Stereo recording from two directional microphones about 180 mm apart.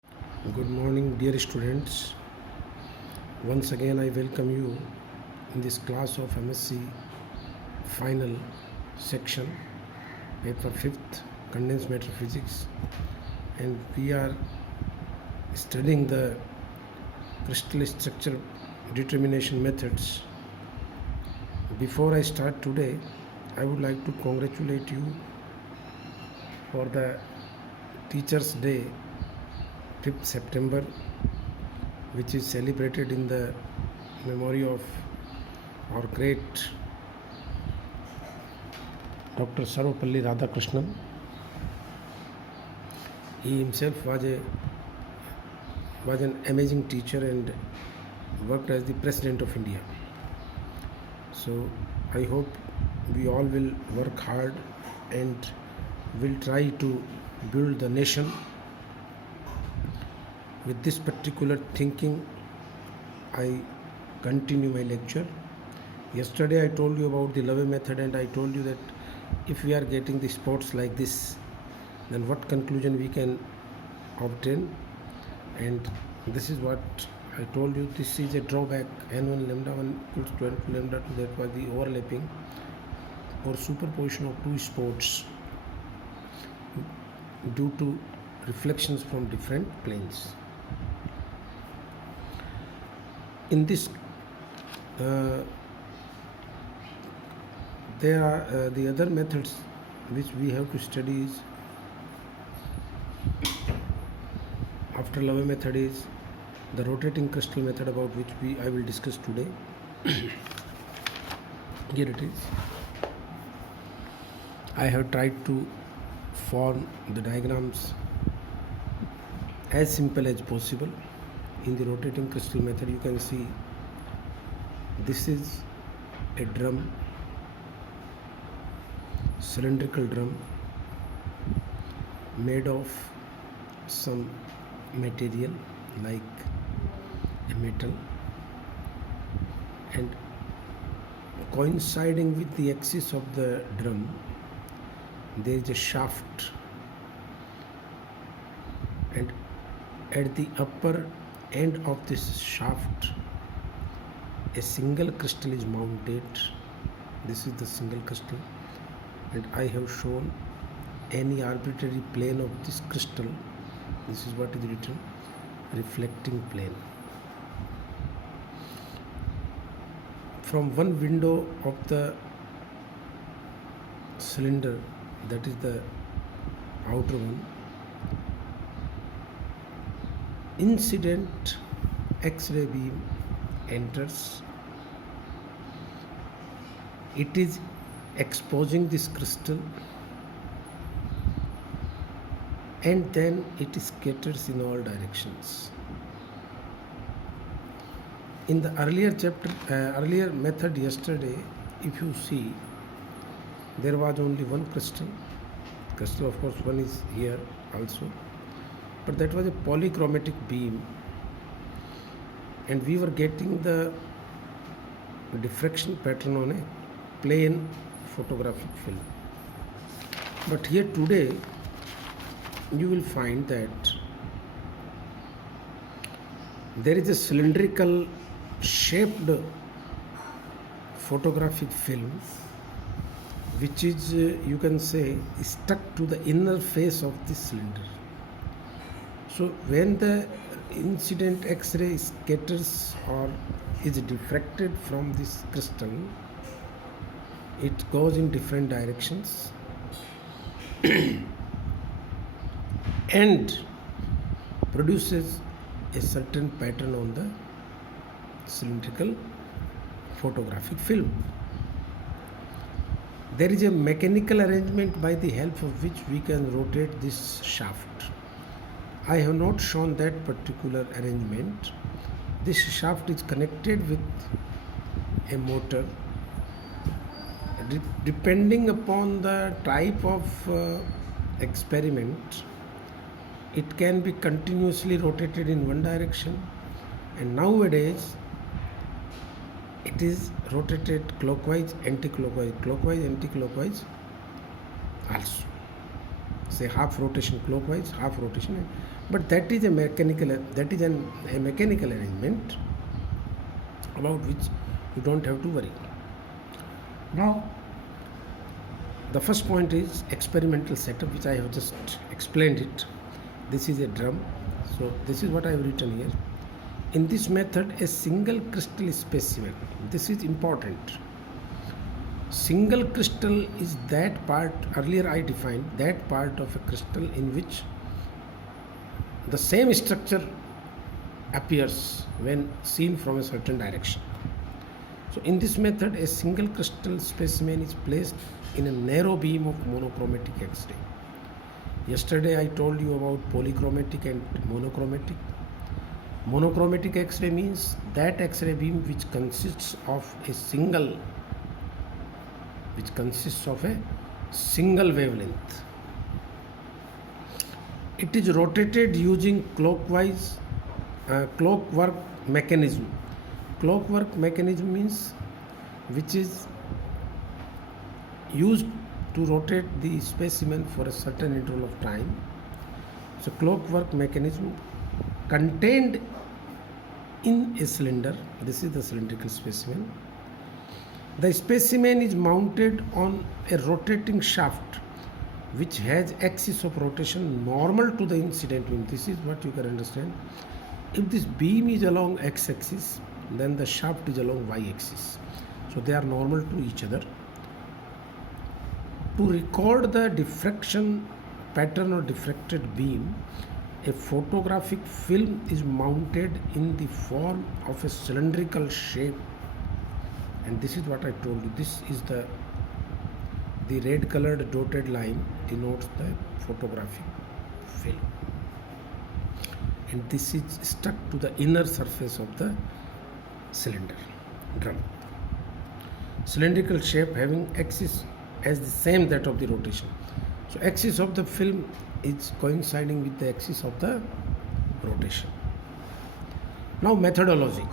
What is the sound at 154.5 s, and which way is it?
Speech, 65° right (ahead or behind).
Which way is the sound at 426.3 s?
65° right (ahead or behind).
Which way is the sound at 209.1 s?
60° right (ahead or behind).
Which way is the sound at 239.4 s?
65° right (ahead or behind).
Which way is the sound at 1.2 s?
65° right (ahead or behind).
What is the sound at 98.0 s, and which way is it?
Speech, 65° right (ahead or behind).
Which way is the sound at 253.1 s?
65° right (ahead or behind).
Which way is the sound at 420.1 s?
65° right (ahead or behind).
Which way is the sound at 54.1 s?
70° right (ahead or behind).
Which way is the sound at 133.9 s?
60° right (ahead or behind).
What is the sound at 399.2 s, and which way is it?
Speech, 65° right (ahead or behind).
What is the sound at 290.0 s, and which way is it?
Speech, 60° right (ahead or behind).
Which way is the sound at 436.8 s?
60° right (ahead or behind).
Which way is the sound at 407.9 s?
65° right (ahead or behind).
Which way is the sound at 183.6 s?
65° right (ahead or behind).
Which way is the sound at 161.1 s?
65° right (ahead or behind).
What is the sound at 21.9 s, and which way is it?
Speech, 60° right (ahead or behind).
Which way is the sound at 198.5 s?
65° right (ahead or behind).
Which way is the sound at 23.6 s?
65° right (ahead or behind).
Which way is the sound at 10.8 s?
60° right (ahead or behind).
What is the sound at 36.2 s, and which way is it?
Speech, 65° right (ahead or behind).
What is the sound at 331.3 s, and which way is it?
Speech, 60° right (ahead or behind).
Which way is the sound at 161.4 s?
65° right (ahead or behind).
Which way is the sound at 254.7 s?
60° right (ahead or behind).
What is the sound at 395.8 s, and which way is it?
Speech, 65° right (ahead or behind).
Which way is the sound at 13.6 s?
65° right (ahead or behind).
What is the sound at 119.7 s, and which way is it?
Speech, 65° right (ahead or behind).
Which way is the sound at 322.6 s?
60° right (ahead or behind).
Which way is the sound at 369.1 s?
60° right (ahead or behind).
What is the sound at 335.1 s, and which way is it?
Speech, 60° right (ahead or behind).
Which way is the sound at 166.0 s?
65° right (ahead or behind).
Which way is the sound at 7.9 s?
60° right (ahead or behind).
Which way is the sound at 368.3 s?
65° right (ahead or behind).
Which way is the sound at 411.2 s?
65° right (ahead or behind).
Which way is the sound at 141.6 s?
60° right (ahead or behind).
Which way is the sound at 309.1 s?
65° right (ahead or behind).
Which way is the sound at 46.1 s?
65° right (ahead or behind).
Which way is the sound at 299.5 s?
65° right (ahead or behind).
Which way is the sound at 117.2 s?
65° right (ahead or behind).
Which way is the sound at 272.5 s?
65° right (ahead or behind).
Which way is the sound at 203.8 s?
65° right (ahead or behind).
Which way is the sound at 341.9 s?
65° right (ahead or behind).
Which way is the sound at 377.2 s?
65° right (ahead or behind).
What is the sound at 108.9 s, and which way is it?
Speech, 65° right (ahead or behind).